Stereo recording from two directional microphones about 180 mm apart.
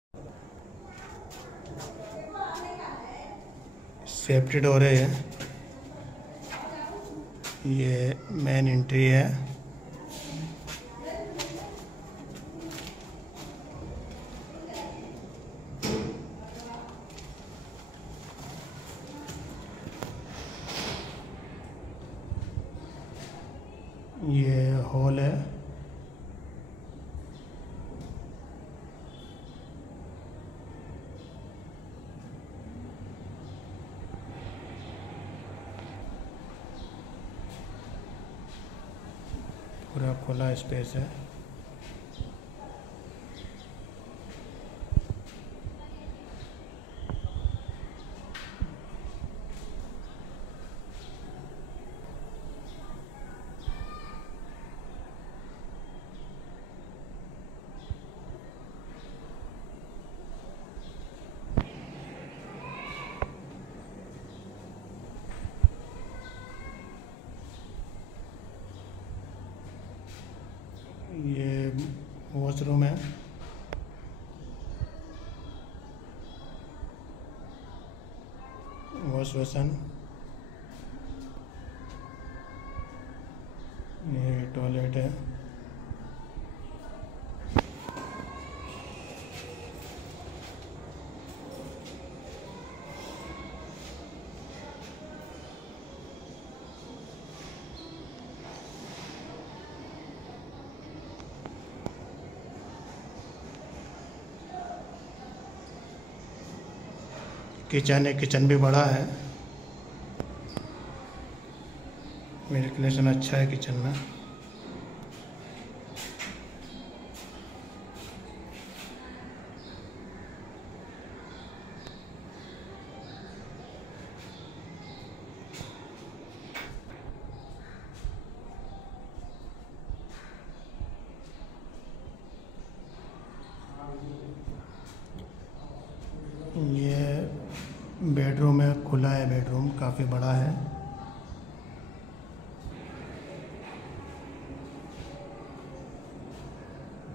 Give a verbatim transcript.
Safety door है, ये main entry है। ये हॉल है, पूरा खुला स्पेस है। ये वॉशरूम है, वॉश बेसन, ये टॉयलेट है। किचन है, किचन भी बड़ा है, वेंटिलेशन अच्छा है किचन में। ये बेडरूम है, खुला है बेडरूम, काफ़ी बड़ा है।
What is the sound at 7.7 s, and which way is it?
Speech, centre (ahead or behind).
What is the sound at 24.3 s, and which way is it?
Speech, 10° left (ahead or behind).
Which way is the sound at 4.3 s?
5° left (ahead or behind).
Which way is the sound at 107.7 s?
5° left (ahead or behind).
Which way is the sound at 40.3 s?
20° left (ahead or behind).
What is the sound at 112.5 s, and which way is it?
A man's voice, 5° left (ahead or behind).